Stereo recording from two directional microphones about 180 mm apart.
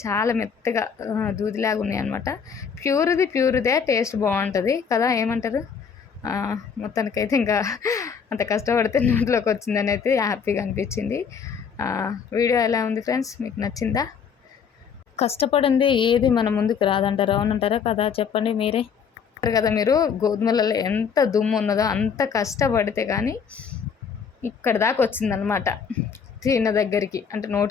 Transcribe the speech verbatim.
చాలా మెత్తగా దూదిలాగా ఉన్నాయి అనమాట. ప్యూర్ది ప్యూర్దే టేస్ట్ బాగుంటుంది కదా, ఏమంటారు? మొత్తానికైతే ఇంకా అంత కష్టపడితే నోట్లోకి వచ్చిందని అయితే హ్యాపీగా అనిపించింది. వీడియో ఎలా ఉంది ఫ్రెండ్స్, మీకు నచ్చిందా? కష్టపడింది ఏది మన ముందుకు రాదంటారా, అవునంటారా కదా? చెప్పండి మీరే కదా. మీరు గోధుమలలో ఎంత దుమ్ము ఉన్నదో అంత కష్టపడితే కానీ ఇక్కడ దాకా వచ్చిందనమాట, తిన్న దగ్గరికి, అంటే నోటి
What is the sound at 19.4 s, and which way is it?
Speech, 20° left (ahead or behind).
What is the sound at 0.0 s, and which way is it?
Speech, 15° left (ahead or behind).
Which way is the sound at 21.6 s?
20° left (ahead or behind).